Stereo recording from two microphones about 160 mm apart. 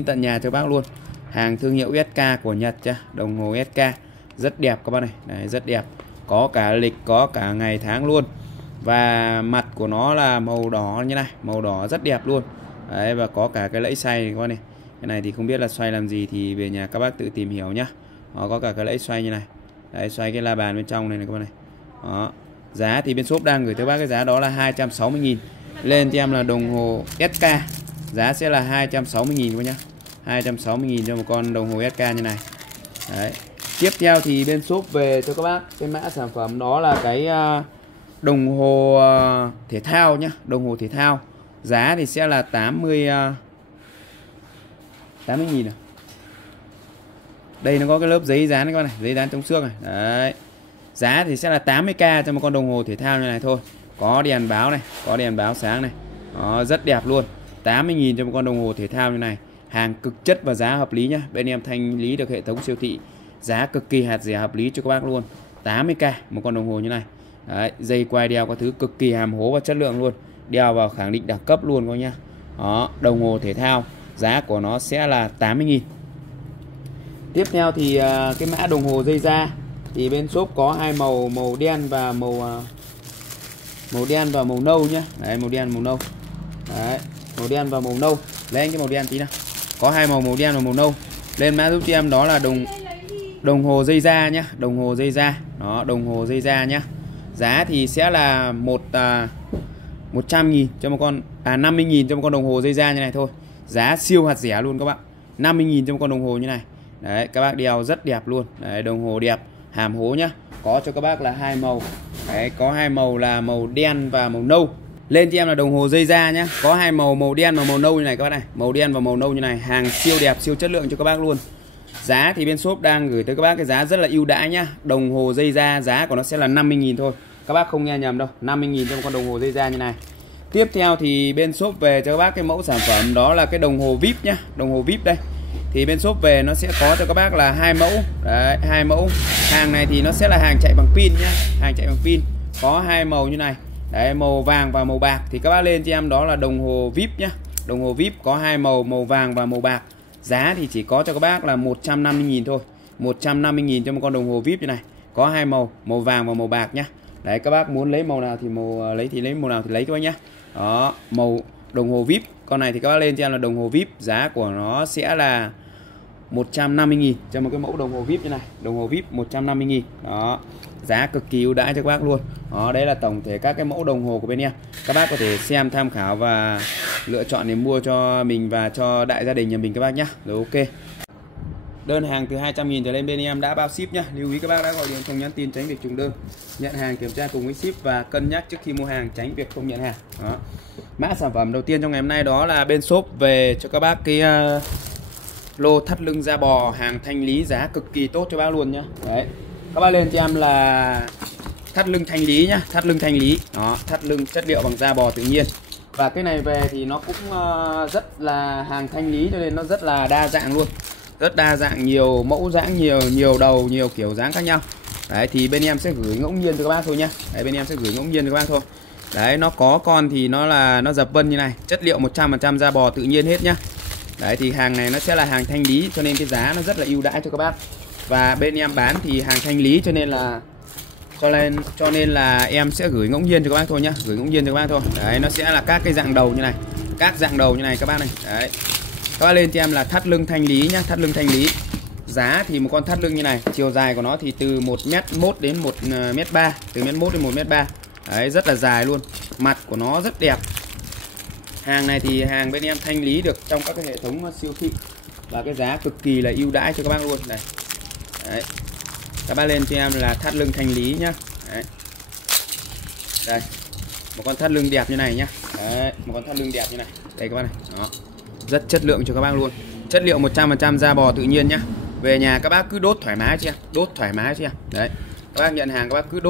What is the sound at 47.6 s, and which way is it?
Speech, 55° left (ahead or behind).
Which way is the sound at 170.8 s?
60° left (ahead or behind).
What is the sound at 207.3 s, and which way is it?
Speech, 40° left (ahead or behind).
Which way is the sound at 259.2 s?
65° left (ahead or behind).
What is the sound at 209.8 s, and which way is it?
Speech, 45° left (ahead or behind).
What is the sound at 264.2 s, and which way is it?
A man's voice, 65° left (ahead or behind).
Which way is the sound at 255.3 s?
50° left (ahead or behind).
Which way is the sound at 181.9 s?
40° left (ahead or behind).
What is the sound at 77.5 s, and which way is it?
Speech, 35° left (ahead or behind).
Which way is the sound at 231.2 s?
60° left (ahead or behind).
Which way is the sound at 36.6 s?
35° left (ahead or behind).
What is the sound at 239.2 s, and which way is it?
Speech, 70° left (ahead or behind).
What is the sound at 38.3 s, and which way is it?
Speech, 65° left (ahead or behind).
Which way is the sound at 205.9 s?
35° left (ahead or behind).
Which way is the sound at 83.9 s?
40° left (ahead or behind).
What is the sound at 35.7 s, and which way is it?
Speech, 20° left (ahead or behind).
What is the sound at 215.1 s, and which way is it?
Speech, 70° left (ahead or behind).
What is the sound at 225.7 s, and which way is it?
Cutlery, 65° left (ahead or behind).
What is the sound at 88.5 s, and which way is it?
Speech, 55° left (ahead or behind).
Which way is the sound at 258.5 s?
Centre (ahead or behind).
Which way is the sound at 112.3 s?
60° left (ahead or behind).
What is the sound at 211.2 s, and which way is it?
Speech, 75° left (ahead or behind).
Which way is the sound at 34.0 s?
60° left (ahead or behind).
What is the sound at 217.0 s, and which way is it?
Speech, 65° left (ahead or behind).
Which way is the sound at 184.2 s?
65° left (ahead or behind).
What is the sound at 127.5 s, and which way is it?
Speech, 35° left (ahead or behind).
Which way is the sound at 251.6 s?
65° left (ahead or behind).